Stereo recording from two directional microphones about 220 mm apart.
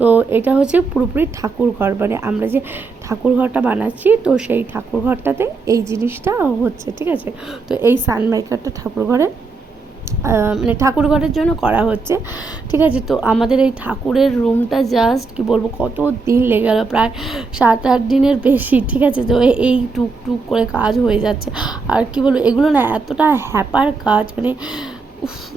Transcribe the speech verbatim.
তো এটা হচ্ছে পুরোপুরি ঠাকুর ঘর, মানে আমরা যে ঠাকুর ঘরটা বানাচ্ছি তো সেই ঠাকুর ঘরটাতে এই জিনিসটা হচ্ছে, ঠিক আছে। তো এই সানমাইকারটা ঠাকুর ঘরে মানে ঠাকুর ঘরের জন্য করা হচ্ছে, ঠিক আছে। তো আমাদের এই ঠাকুরের রুমটা জাস্ট কি বলবো কত দিন লেগে গেল, প্রায় সাত আট দিনের বেশি, ঠিক আছে। তো এই টুকটুক করে কাজ হয়ে যাচ্ছে, আর কি বলবো এগুলো না এতটা হ্যাপার কাজ, মানে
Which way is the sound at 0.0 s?
10° right (ahead or behind).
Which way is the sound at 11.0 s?
5° right (ahead or behind).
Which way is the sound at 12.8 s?
5° right (ahead or behind).